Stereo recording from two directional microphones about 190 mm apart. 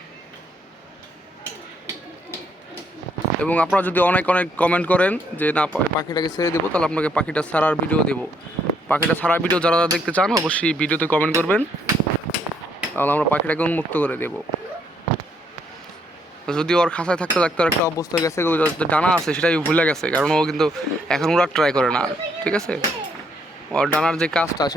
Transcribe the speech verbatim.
এবং আপনারা যদি অনেক অনেক কমেন্ট করেন যে না পাখিটাকে ছেড়ে দেবো, তাহলে আপনাকে পাখিটা ছাড়ার ভিডিও দেবো। পাখিটা ছাড়ার ভিডিও যারা যারা দেখতে চান অবশ্যই ভিডিওতে কমেন্ট করবেন, তাহলে আমরা পাখিটাকে উন্মুক্ত করে দেবো। যদি ওর খাঁচায় থাকতে থাকতে ওর একটা অবস্থা হয়ে গেছে, ডানা আছে সেটাই ভুলে গেছে, কারণ ও কিন্তু এখন ওরা ট্রাই করে না। ঠিক আছে, ওর ডানার যে কাজটা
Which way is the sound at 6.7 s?
5° left (ahead or behind).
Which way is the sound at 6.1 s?
20° left (ahead or behind).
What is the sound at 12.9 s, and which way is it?
Speech, 10° left (ahead or behind).